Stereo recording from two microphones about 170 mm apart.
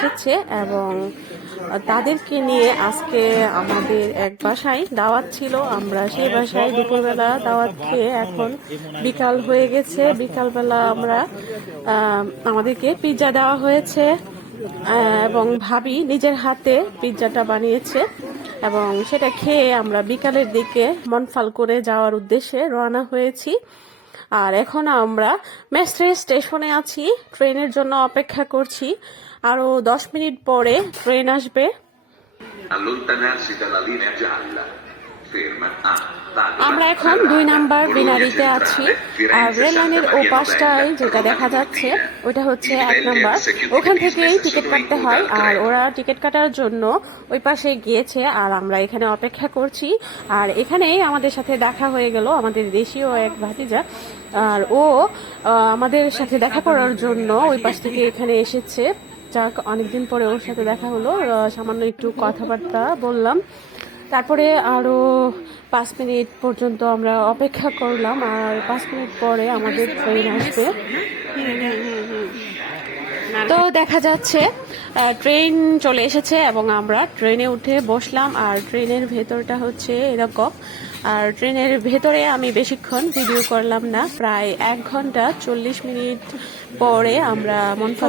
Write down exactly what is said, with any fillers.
এসেছে এবং তাদেরকে নিয়ে আজকে আমাদের এক বাসায় দাওয়াত ছিল। আমরা সেই বাসায় দুপুরবেলা দাওয়াত খেয়ে এখন বিকাল হয়ে গেছে। বিকালবেলা আমরা আমাদেরকে পিৎজা দেওয়া হয়েছে এবং ভাবি নিজের হাতে পিৎজাটা বানিয়েছে এবং সেটা খেয়ে আমরা বিকালের দিকে মনফাল করে যাওয়ার উদ্দেশ্যে রওনা হয়েছি। আর এখন আমরা মেস্ট্রে স্টেশনে আছি, ট্রেনের জন্য অপেক্ষা করছি। আরো দশ মিনিট পরে ট্রেন আসবে। আমরা এখন দুই নাম্বার বিনারিতে আছি আর রেল লাইনের ও পাশটায় যেটা দেখা যাচ্ছে ওইটা হচ্ছে এক নাম্বার। ওখান থেকেই টিকিট কাটতে হয় আর ওরা টিকিট কাটার জন্য ওই পাশে গিয়েছে আর আমরা এখানে অপেক্ষা করছি। আর এখানেই আমাদের সাথে দেখা হয়ে গেল আমাদের দেশীয় এক ভাতিজা, আর ও আমাদের সাথে দেখা করার জন্য ওই পাশ থেকে এখানে এসেছে। যাক, অনেকদিন পরে ওর সাথে দেখা হলো, সামান্য একটু কথাবার্তা বললাম। তারপরে আরো পাঁচ মিনিট পর্যন্ত আমরা অপেক্ষা করলাম আর পাঁচ মিনিট পরে আমাদের ট্রেন আসবে। তো দেখা যাচ্ছে ট্রেন চলে এসেছে এবং আমরা ট্রেনে উঠে বসলাম। আর ট্রেনের ভেতরটা হচ্ছে এরকম। আর ট্রেনের ভেতরে আমি বেশিক্ষণ ভিডিও করলাম না, প্রায় এক ঘন্টা চল্লিশ মিনিট পরে আমরা মনফাল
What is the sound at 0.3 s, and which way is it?
A woman's voice, 25° right (ahead or behind).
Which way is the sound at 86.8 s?
25° right (ahead or behind).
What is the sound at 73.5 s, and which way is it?
A woman's voice, 35° right (ahead or behind).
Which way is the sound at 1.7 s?
25° right (ahead or behind).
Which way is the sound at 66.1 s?
25° right (ahead or behind).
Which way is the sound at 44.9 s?
25° right (ahead or behind).